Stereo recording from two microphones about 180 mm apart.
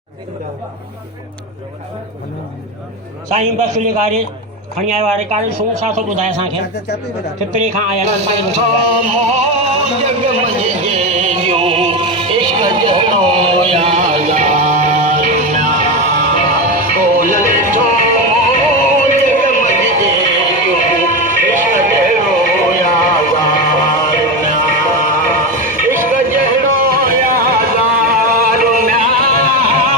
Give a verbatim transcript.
साईं बस ले गाड़ी खणी आयो आहे काल सो सा तो बुधाए असांखे फितरे खां आया साईं जग मंझि जो इश्क जड़ो यादा बोल तो जग मंझि जो इश्क जड़ो यादा इश्क जड़ो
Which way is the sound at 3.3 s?
40° right (ahead or behind).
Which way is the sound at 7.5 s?
40° right (ahead or behind).